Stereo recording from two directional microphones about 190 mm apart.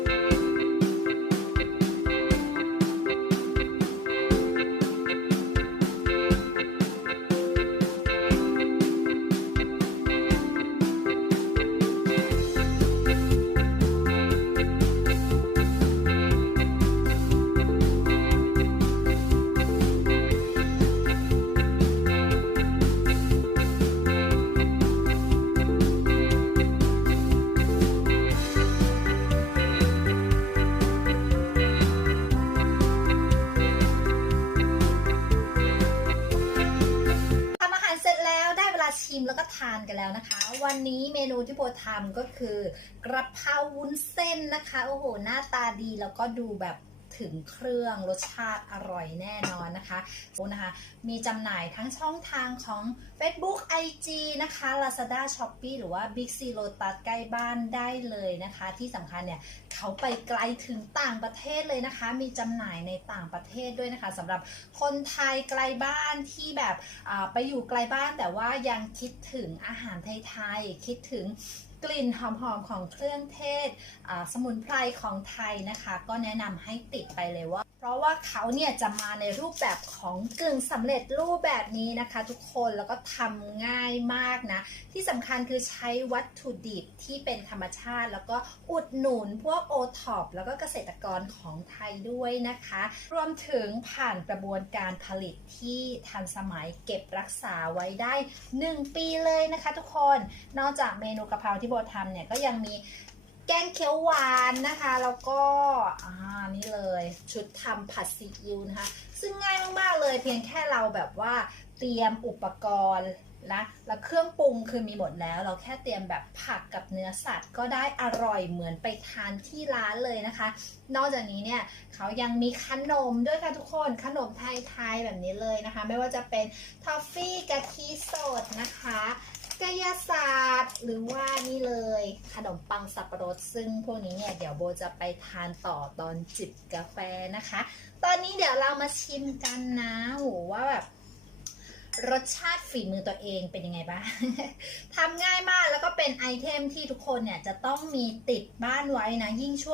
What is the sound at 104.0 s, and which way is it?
A woman's voice, 15° right (ahead or behind).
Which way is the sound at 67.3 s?
20° right (ahead or behind).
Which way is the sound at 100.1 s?
15° right (ahead or behind).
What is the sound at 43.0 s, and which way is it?
A woman's voice, 20° right (ahead or behind).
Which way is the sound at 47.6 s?
20° right (ahead or behind).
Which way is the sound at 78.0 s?
20° right (ahead or behind).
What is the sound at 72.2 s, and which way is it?
Speech, 15° right (ahead or behind).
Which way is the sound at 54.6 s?
20° right (ahead or behind).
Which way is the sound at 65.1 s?
20° right (ahead or behind).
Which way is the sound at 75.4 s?
20° right (ahead or behind).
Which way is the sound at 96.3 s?
15° right (ahead or behind).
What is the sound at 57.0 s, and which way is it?
A woman's voice, 20° right (ahead or behind).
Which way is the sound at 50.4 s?
10° right (ahead or behind).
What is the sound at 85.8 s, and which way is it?
A woman's voice, 15° right (ahead or behind).